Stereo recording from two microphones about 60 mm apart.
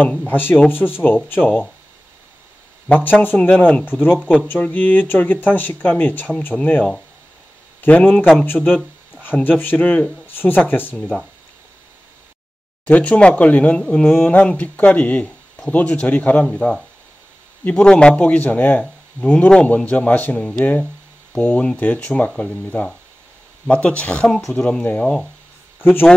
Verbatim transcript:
맛이 없을 수가 없죠. 막창 순대는 부드럽고 쫄깃쫄깃한 식감이 참 좋네요. 개눈 감추듯 한 접시를 순삭했습니다. 대추 막걸리는 은은한 빛깔이 포도주 절이 가랍니다. 입으로 맛보기 전에 눈으로 먼저 마시는 게 보은 대추 막걸리입니다. 맛도 참 부드럽네요. 그 좋은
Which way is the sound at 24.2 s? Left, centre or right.
Centre.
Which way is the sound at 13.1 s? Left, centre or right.
Centre.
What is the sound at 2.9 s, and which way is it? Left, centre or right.
Speech, left.